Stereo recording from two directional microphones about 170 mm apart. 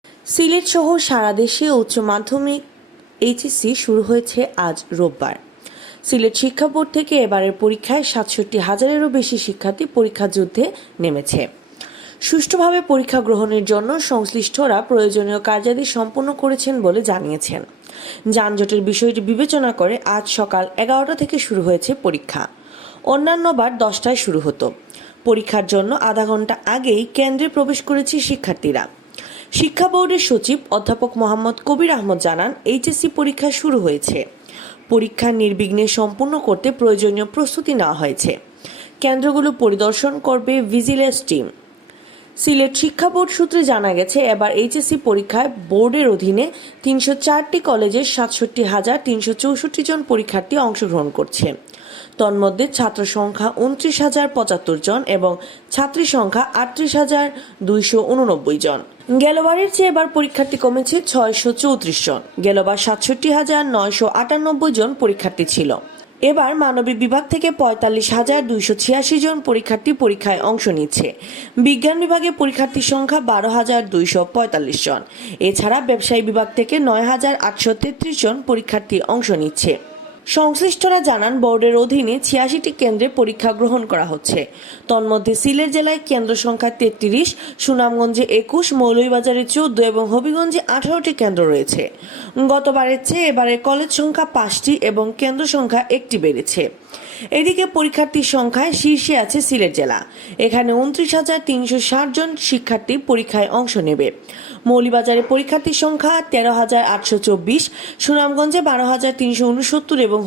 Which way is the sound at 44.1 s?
35° right (ahead or behind).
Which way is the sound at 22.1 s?
45° right (ahead or behind).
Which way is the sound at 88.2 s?
45° right (ahead or behind).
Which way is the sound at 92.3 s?
35° right (ahead or behind).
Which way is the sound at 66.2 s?
40° right (ahead or behind).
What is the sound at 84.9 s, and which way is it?
A woman's voice, 40° right (ahead or behind).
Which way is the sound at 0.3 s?
30° right (ahead or behind).